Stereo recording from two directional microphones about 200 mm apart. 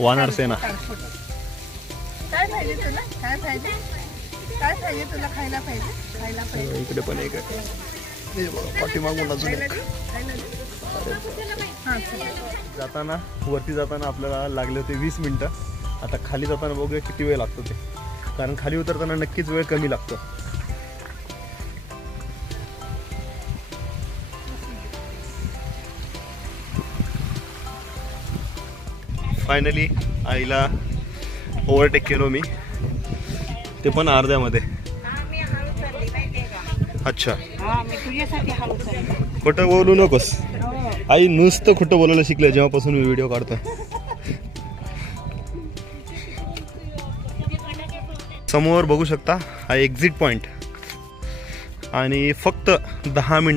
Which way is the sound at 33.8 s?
30° right (ahead or behind).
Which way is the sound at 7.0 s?
5° left (ahead or behind).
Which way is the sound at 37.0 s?
5° right (ahead or behind).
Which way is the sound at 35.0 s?
45° left (ahead or behind).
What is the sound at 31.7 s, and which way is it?
Speech, 5° right (ahead or behind).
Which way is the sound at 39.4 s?
5° right (ahead or behind).